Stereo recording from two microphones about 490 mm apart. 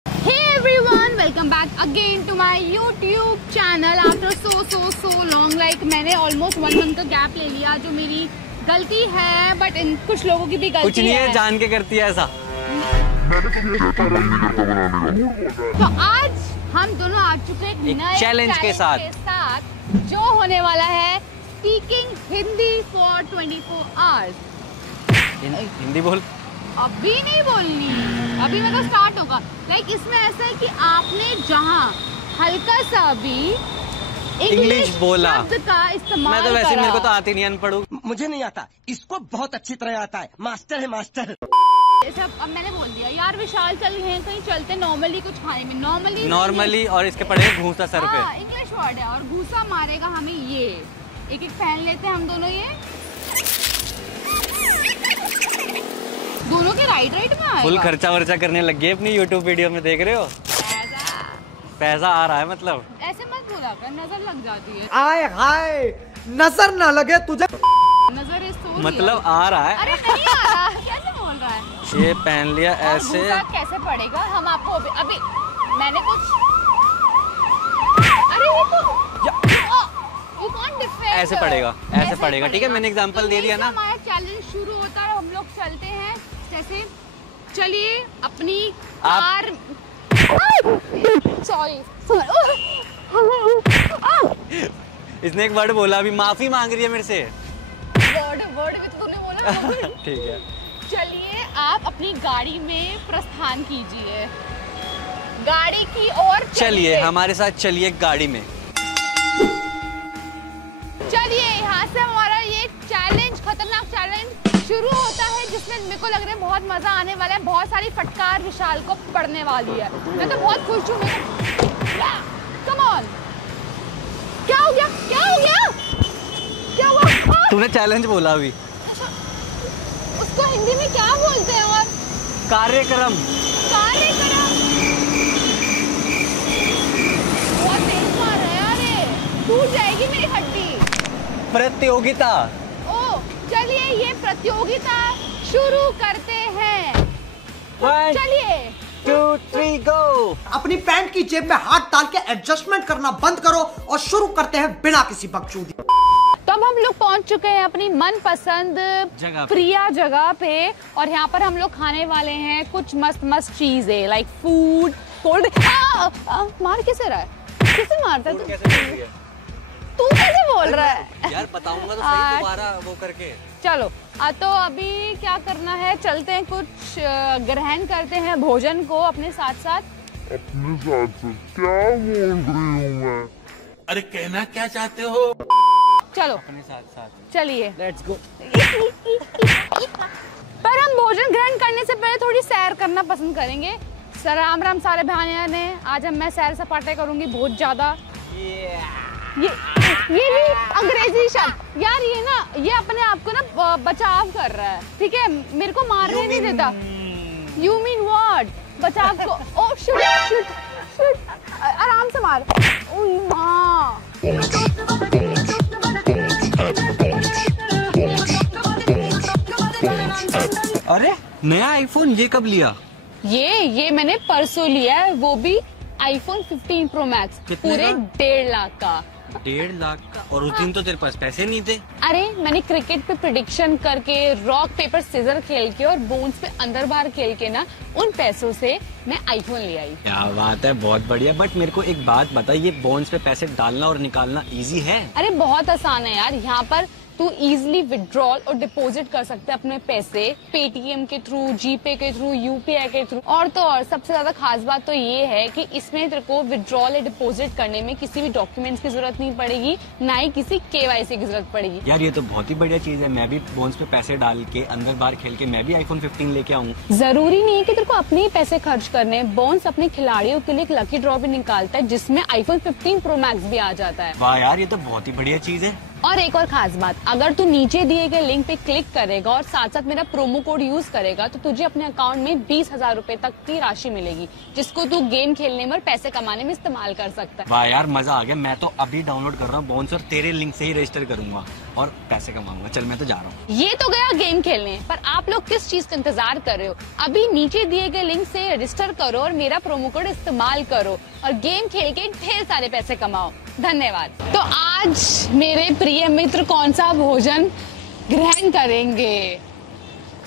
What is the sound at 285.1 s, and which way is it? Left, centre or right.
A woman's voice, left.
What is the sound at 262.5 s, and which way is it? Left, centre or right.
Speech, right.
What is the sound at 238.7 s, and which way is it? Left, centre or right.
Speech, left.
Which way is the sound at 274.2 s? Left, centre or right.
Right.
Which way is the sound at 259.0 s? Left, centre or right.
Left.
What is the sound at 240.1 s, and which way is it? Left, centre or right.
A man's voice, right.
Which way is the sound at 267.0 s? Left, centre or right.
Left.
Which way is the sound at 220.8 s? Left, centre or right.
Right.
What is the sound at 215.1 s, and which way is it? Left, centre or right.
Music, centre.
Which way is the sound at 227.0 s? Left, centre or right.
Centre.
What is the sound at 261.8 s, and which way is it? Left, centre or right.
A man's voice, right.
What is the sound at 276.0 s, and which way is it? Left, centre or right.
A woman's voice, left.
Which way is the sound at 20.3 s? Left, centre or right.
Centre.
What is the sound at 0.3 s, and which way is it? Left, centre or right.
Speech, centre.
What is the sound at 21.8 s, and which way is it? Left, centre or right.
Speech, right.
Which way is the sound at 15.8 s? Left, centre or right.
Right.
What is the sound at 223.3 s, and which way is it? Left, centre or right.
A woman's voice, left.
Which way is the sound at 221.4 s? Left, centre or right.
Right.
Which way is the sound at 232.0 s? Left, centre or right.
Left.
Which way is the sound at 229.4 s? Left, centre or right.
Right.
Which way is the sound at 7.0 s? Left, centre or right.
Right.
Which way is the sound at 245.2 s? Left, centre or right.
Left.